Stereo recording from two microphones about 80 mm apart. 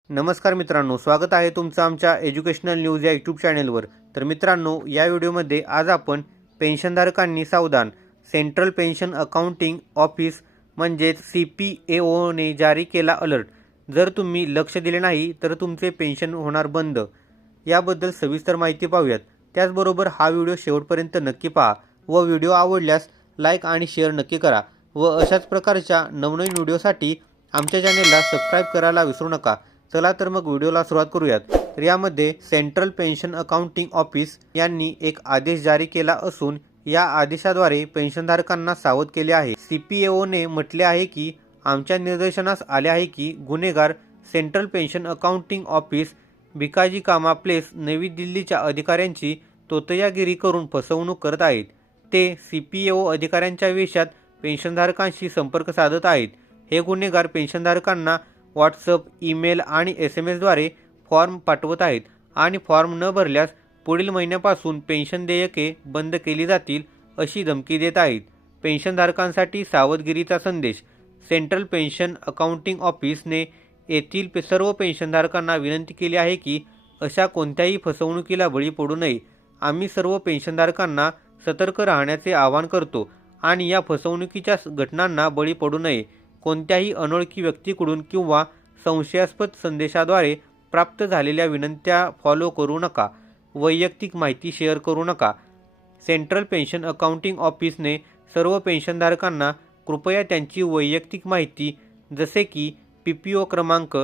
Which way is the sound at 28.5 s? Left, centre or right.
Right.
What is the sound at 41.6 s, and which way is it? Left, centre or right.
Speech, right.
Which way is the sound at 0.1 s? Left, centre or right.
Right.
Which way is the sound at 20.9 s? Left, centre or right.
Right.